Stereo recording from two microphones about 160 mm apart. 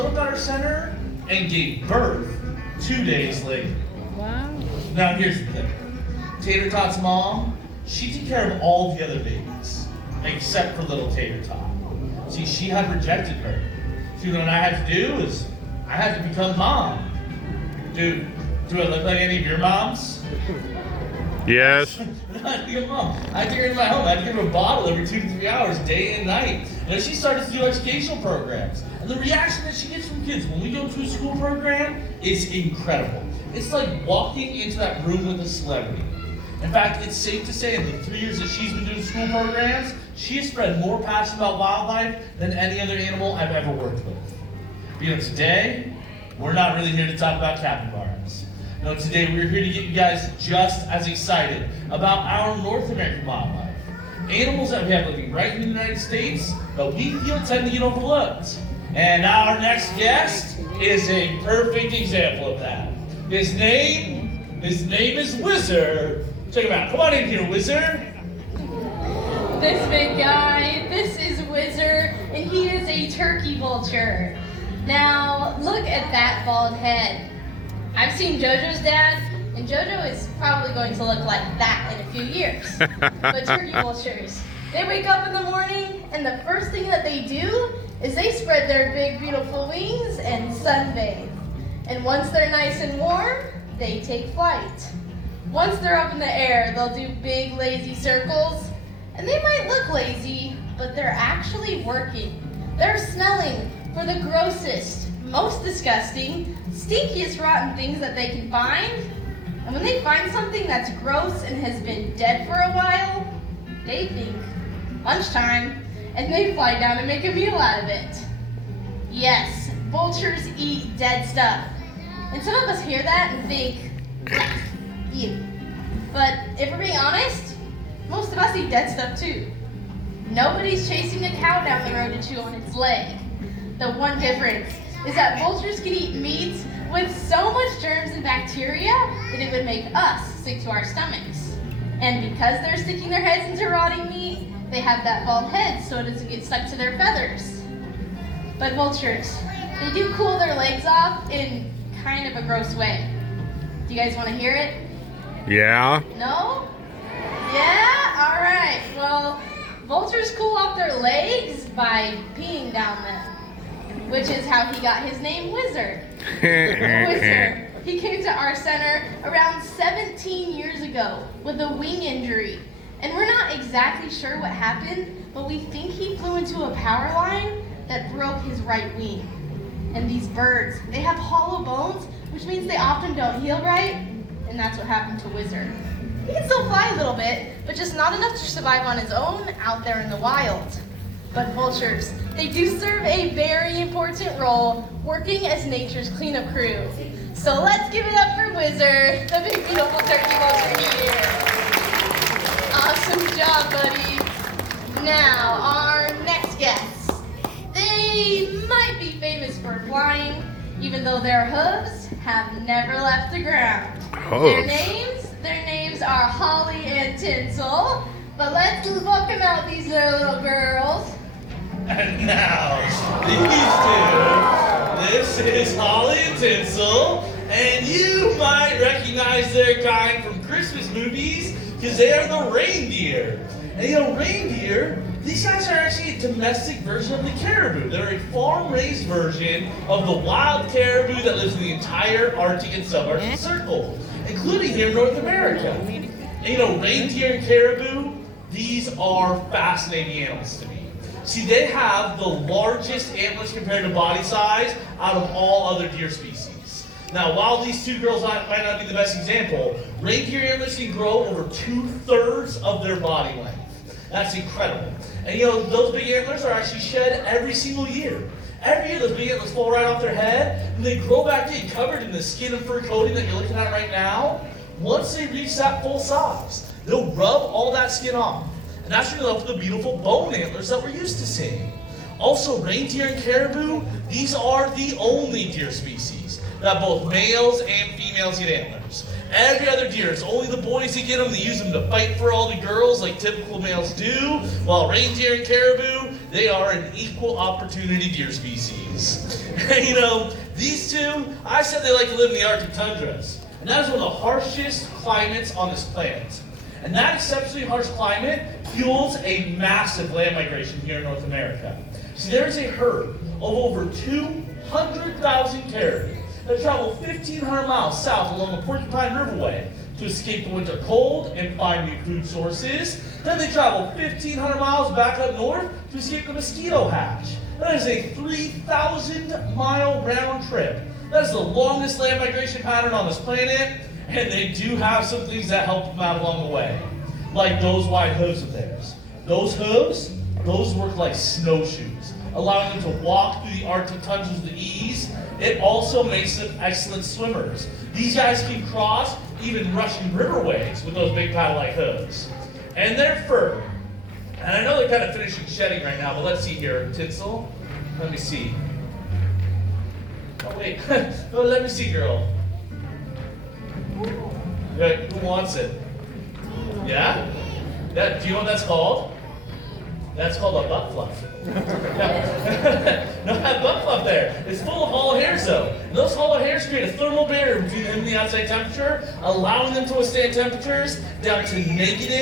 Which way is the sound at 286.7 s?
35° left (ahead or behind).